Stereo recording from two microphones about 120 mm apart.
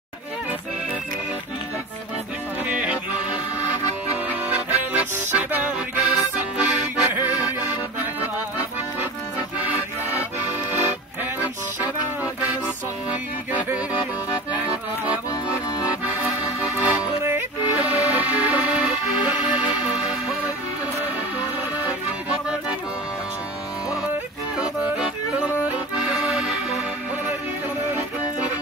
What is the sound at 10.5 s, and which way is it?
Accordion, 15° right (ahead or behind).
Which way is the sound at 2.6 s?
10° right (ahead or behind).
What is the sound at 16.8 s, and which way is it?
Music, 15° right (ahead or behind).